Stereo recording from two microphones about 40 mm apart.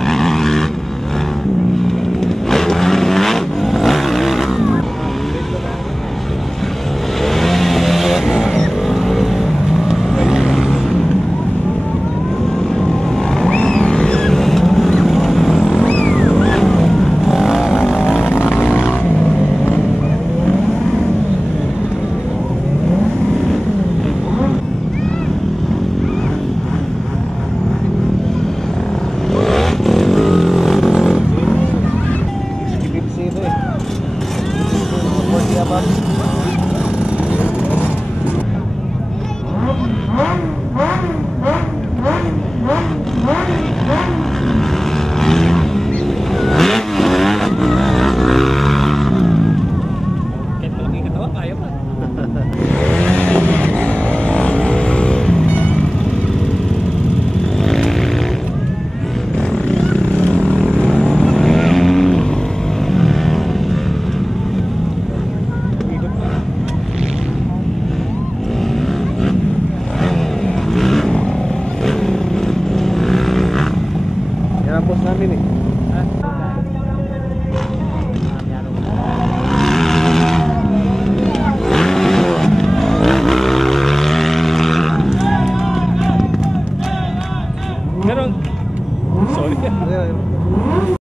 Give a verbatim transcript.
Namin eh. Meron. Sorry.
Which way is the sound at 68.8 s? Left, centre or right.
Centre.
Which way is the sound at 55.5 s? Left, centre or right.
Left.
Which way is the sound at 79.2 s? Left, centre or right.
Centre.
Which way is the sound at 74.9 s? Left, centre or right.
Centre.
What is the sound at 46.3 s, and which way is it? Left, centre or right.
Vehicle, centre.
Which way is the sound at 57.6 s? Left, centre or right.
Centre.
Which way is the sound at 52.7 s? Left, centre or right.
Left.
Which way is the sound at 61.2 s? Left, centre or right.
Centre.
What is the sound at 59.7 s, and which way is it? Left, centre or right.
Vehicle, left.